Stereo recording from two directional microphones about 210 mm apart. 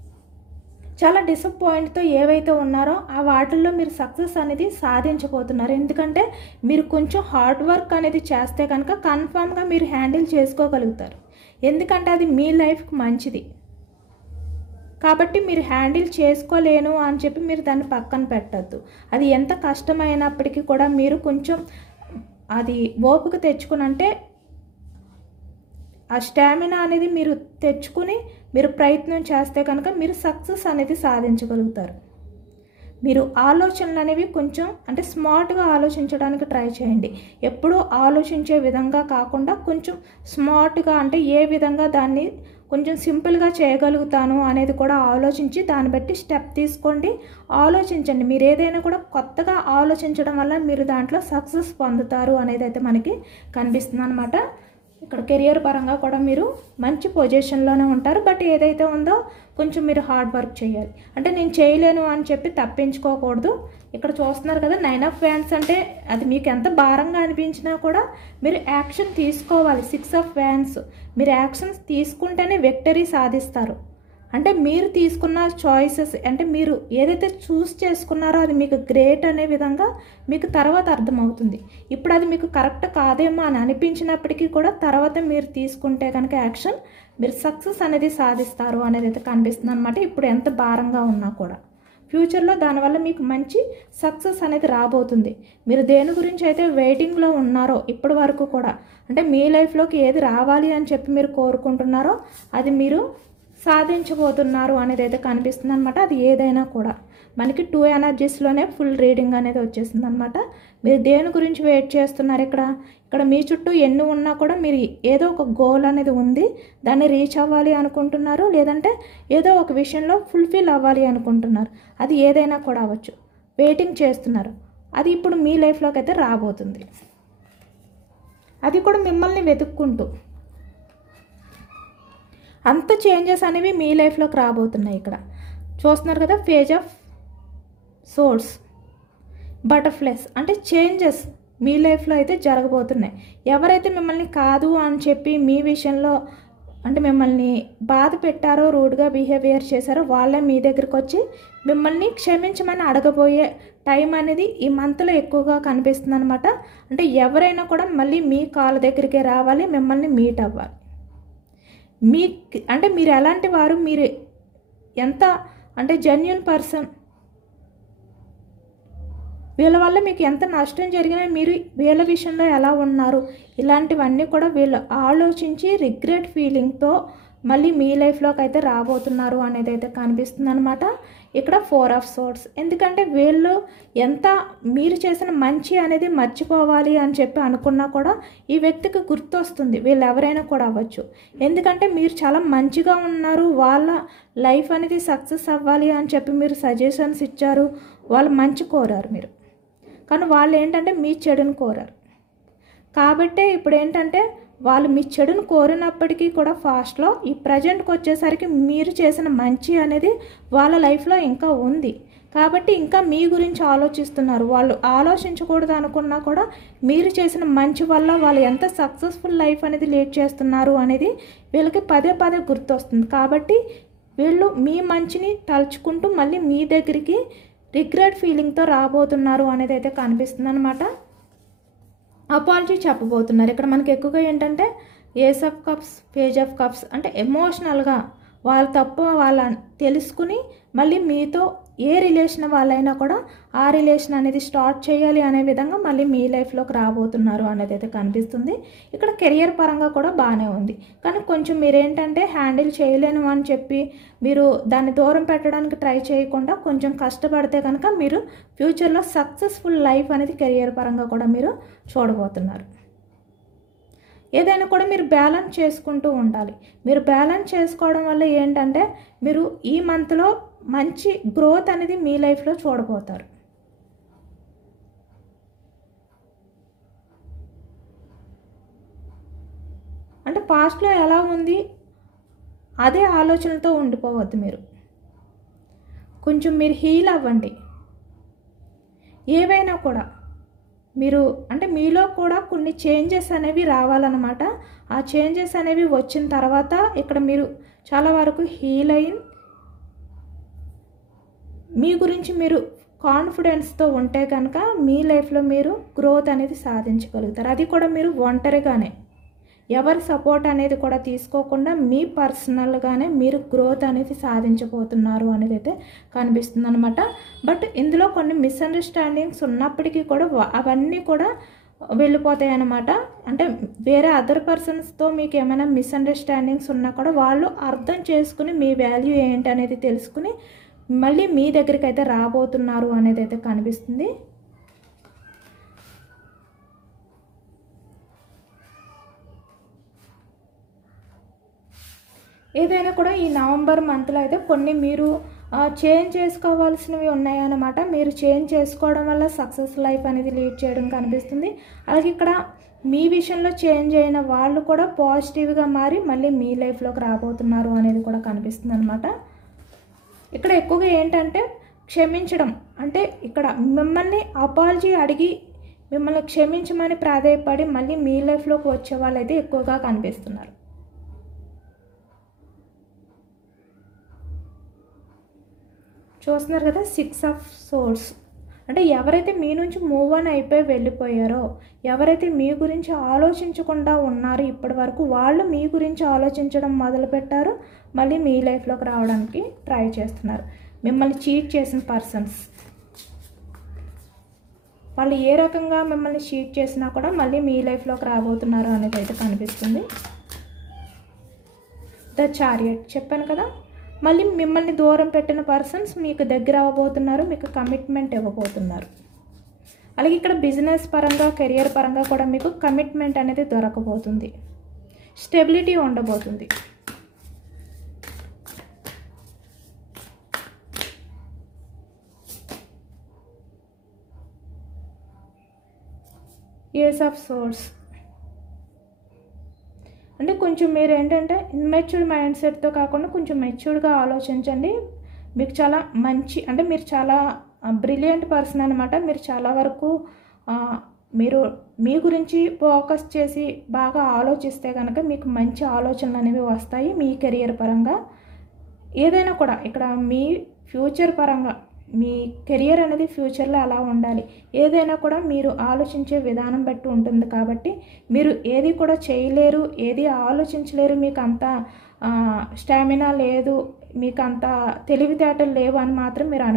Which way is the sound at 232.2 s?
55° right (ahead or behind).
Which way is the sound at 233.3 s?
55° right (ahead or behind).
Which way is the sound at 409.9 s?
50° right (ahead or behind).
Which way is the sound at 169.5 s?
55° right (ahead or behind).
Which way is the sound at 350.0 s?
50° right (ahead or behind).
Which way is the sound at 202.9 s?
55° right (ahead or behind).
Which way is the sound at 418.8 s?
25° right (ahead or behind).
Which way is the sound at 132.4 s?
55° right (ahead or behind).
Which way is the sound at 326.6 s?
55° right (ahead or behind).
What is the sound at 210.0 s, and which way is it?
A woman's voice, 55° right (ahead or behind).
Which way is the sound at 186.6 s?
55° right (ahead or behind).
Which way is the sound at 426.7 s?
50° right (ahead or behind).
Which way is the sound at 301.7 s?
55° right (ahead or behind).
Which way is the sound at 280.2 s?
55° right (ahead or behind).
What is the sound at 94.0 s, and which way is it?
A woman's voice, 55° right (ahead or behind).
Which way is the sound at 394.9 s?
50° right (ahead or behind).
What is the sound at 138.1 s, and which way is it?
Speech, 55° right (ahead or behind).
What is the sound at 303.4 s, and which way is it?
A woman's voice, 55° right (ahead or behind).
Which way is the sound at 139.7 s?
55° right (ahead or behind).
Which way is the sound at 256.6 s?
55° right (ahead or behind).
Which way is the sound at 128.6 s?
55° right (ahead or behind).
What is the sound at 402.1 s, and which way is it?
A woman's voice, 50° right (ahead or behind).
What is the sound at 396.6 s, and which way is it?
A woman's voice, 50° right (ahead or behind).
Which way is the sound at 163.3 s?
55° right (ahead or behind).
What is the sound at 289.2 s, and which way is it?
Speech, 60° right (ahead or behind).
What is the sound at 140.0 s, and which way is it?
A woman's voice, 55° right (ahead or behind).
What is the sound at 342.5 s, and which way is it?
A woman's voice, 55° right (ahead or behind).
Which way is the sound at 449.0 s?
50° right (ahead or behind).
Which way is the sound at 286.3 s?
60° right (ahead or behind).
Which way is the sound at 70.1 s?
50° right (ahead or behind).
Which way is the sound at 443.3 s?
50° right (ahead or behind).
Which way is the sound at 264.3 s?
55° right (ahead or behind).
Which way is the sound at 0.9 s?
50° right (ahead or behind).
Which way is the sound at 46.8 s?
55° right (ahead or behind).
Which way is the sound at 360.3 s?
55° right (ahead or behind).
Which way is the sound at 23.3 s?
55° right (ahead or behind).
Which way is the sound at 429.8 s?
50° right (ahead or behind).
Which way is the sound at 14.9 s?
55° right (ahead or behind).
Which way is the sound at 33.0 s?
55° right (ahead or behind).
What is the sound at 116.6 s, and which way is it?
A woman's voice, 55° right (ahead or behind).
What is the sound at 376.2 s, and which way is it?
A woman's voice, 55° right (ahead or behind).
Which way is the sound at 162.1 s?
55° right (ahead or behind).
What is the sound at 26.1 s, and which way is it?
A woman's voice, 55° right (ahead or behind).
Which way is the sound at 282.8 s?
60° right (ahead or behind).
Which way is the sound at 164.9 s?
55° right (ahead or behind).